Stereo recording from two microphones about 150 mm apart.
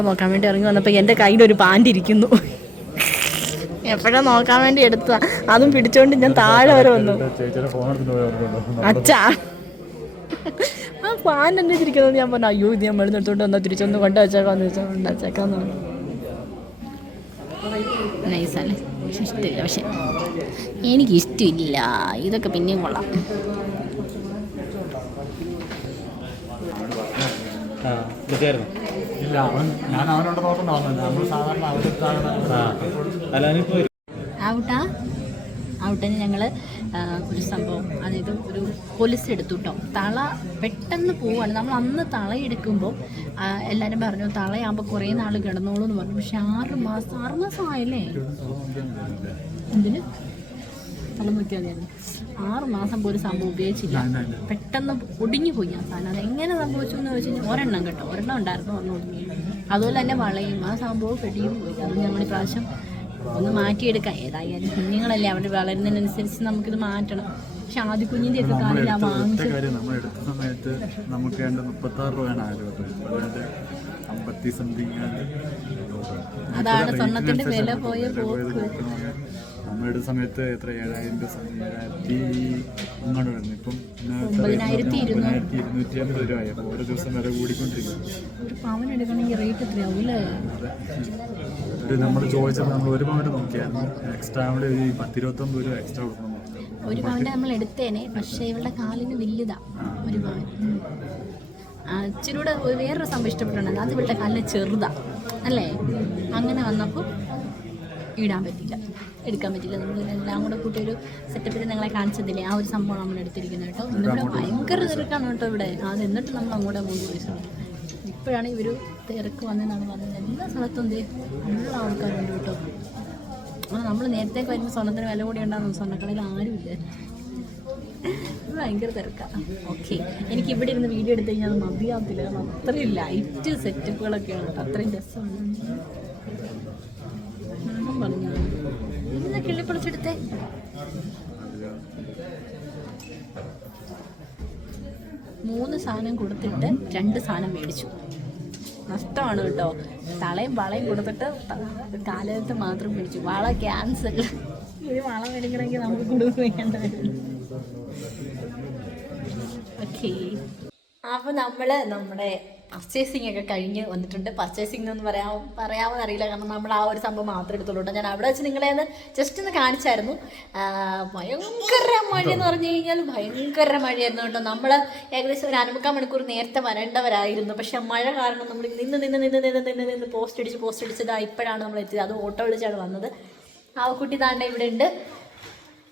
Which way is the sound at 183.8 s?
10° right (ahead or behind).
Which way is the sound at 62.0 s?
10° left (ahead or behind).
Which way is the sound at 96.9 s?
Centre (ahead or behind).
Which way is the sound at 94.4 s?
15° left (ahead or behind).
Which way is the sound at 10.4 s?
5° left (ahead or behind).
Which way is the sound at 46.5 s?
Centre (ahead or behind).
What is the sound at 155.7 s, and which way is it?
A woman's voice, centre (ahead or behind).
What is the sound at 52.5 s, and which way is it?
Speech, 5° left (ahead or behind).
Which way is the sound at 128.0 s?
Centre (ahead or behind).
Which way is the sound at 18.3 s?
5° right (ahead or behind).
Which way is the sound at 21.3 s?
Centre (ahead or behind).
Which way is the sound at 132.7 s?
Centre (ahead or behind).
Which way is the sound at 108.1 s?
5° right (ahead or behind).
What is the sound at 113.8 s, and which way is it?
A woman's voice, 5° left (ahead or behind).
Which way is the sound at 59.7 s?
5° left (ahead or behind).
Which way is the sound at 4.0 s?
20° left (ahead or behind).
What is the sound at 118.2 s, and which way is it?
A woman's voice, 5° left (ahead or behind).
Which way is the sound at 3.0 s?
5° left (ahead or behind).